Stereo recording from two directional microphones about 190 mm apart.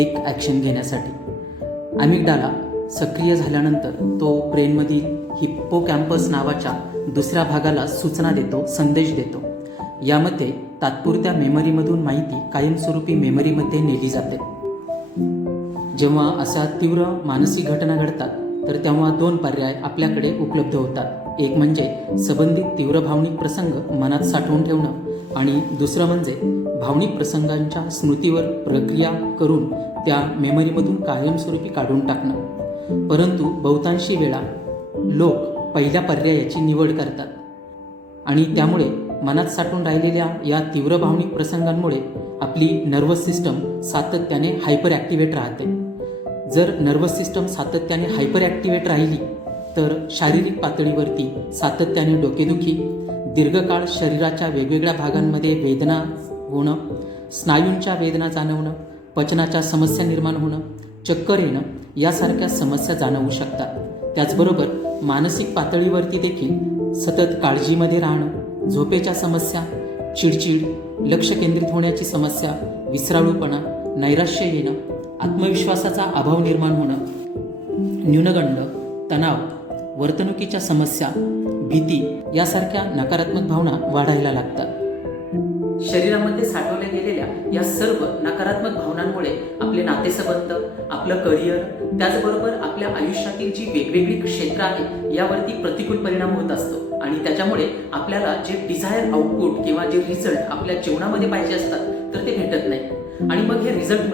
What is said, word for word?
एक ॲक्शन घेण्यासाठी. अमिगडाला सक्रिय झाल्यानंतर तो ब्रेनमधील हिप्पोकॅम्पस नावाच्या दुसऱ्या भागाला सूचना देतो, संदेश देतो. यामध्ये तात्पुरत्या मेमरीमधून माहिती कायमस्वरूपी मेमरीमध्ये नेली जाते. जेव्हा अशा तीव्र मानसिक घटना घडतात तर तेव्हा दोन पर्याय आपल्याकडे उपलब्ध होतात. एक म्हणजे संबंधित तीव्र भावनिक प्रसंग मनात साठवून ठेवणं आणि दुसरं म्हणजे भावनिक प्रसंगांच्या स्मृतीवर प्रक्रिया करून त्या मेमरीमधून कायमस्वरूपी काढून टाकणं. परंतु बहुतांशी वेळा लोक पहिल्या पर्यायाची निवड करतात आणि त्यामुळे मनात साठून राहिलेल्या या तीव्र भावनिक प्रसंगांमुळे आपली नर्वस सिस्टम सातत्याने हायपर ॲक्टिवेट राहते. जर नर्वस सिस्टम सातत्याने हायपर ॲक्टिवेट राहिली तर शारीरिक पातळीवरती सातत्याने डोकेदुखी, दीर्घकाळ शरीराच्या वेगवेगळ्या भागांमध्ये वेदना होणं, स्नायूंच्या वेदना जाणवणं, पचनाच्या समस्या निर्माण होणं, चक्कर येणं यासारख्या समस्या जाणवू शकतात. त्याचबरोबर मानसिक पातळीवरती देखील सतत काळजीमध्ये राहणं, झोपेच्या समस्या, चिडचिड, लक्ष केंद्रित होण्याची समस्या, विसराळूपणा, नैराश्य येणं, आत्मविश्वासाचा अभाव निर्माण होणं, न्यूनगंड, तणाव, वर्तणुकीच्या समस्या, भीती यासारख्या नकारात्मक भावना वाढायला लागतात. शरीरामध्ये साठवल्या गेलेल्या या सर्व नकारात्मक भावनांमुळे आपले नातेसंबंध, आपलं करिअर, त्याचबरोबर आपल्या आयुष्यातील जी वेगवेगळी क्षेत्र आहेत यावरती प्रतिकूल परिणाम होत असतो आणि त्याच्यामुळे आपल्याला जे डिझायर आउटपुट किंवा जे रिझल्ट आपल्या जीवनामध्ये पाहिजे असतात तर ते भेटत नाही आणि मग हे रिझल्ट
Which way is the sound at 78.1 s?
40° right (ahead or behind).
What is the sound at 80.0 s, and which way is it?
A man's voice, 40° right (ahead or behind).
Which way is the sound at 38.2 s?
25° right (ahead or behind).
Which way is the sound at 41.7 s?
25° right (ahead or behind).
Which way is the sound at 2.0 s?
20° right (ahead or behind).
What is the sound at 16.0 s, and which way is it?
Speech, 25° right (ahead or behind).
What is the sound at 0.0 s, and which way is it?
Speech, 20° right (ahead or behind).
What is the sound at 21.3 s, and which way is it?
Speech, 20° right (ahead or behind).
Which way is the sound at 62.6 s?
25° right (ahead or behind).